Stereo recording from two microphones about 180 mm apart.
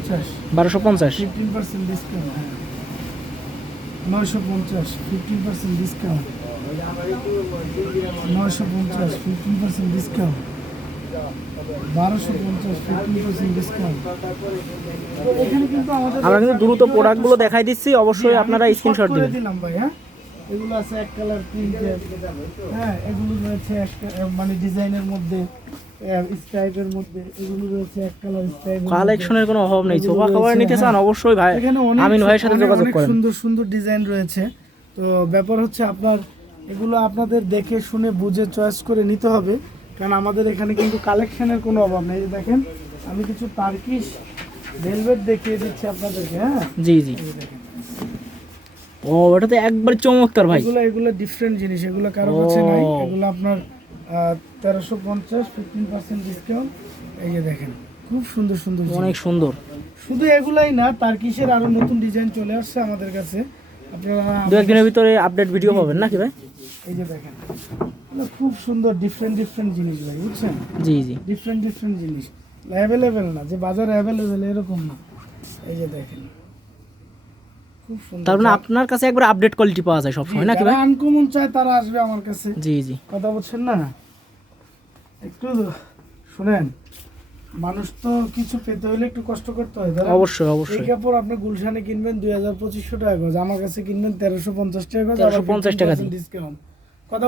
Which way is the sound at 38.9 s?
20° right (ahead or behind).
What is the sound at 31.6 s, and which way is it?
Speech, 25° right (ahead or behind).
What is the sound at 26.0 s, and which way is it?
Speech, 30° right (ahead or behind).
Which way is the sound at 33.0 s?
65° right (ahead or behind).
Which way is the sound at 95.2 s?
Centre (ahead or behind).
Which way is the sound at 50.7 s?
55° right (ahead or behind).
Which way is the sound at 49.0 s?
Centre (ahead or behind).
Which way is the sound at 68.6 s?
45° right (ahead or behind).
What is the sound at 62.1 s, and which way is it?
Speech, 50° right (ahead or behind).